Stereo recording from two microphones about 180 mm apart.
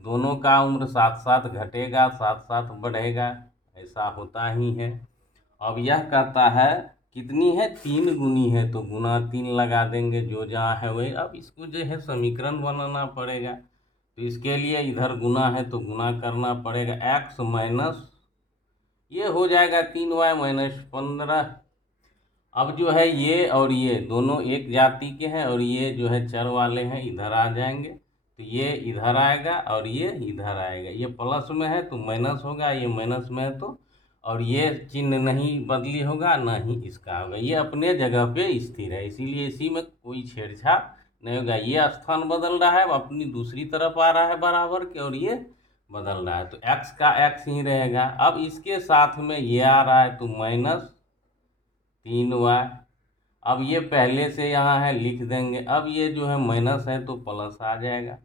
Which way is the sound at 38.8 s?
30° left (ahead or behind).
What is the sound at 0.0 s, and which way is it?
Speech, 25° left (ahead or behind).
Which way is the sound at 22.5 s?
40° left (ahead or behind).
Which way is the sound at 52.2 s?
35° left (ahead or behind).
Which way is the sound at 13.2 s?
35° left (ahead or behind).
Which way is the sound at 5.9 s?
35° left (ahead or behind).